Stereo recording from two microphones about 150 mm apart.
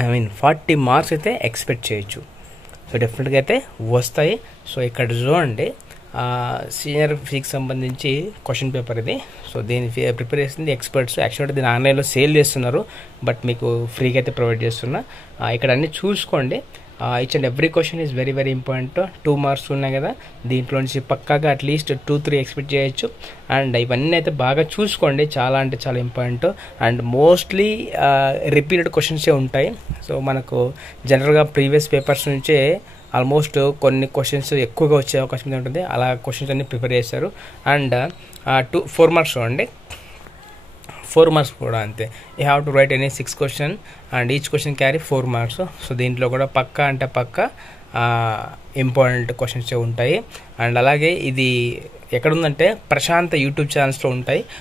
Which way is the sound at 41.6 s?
5° left (ahead or behind).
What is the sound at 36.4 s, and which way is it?
Speech, 5° right (ahead or behind).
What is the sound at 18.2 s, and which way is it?
Speech, 10° right (ahead or behind).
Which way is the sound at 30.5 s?
30° right (ahead or behind).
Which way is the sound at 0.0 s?
10° right (ahead or behind).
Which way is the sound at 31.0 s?
5° right (ahead or behind).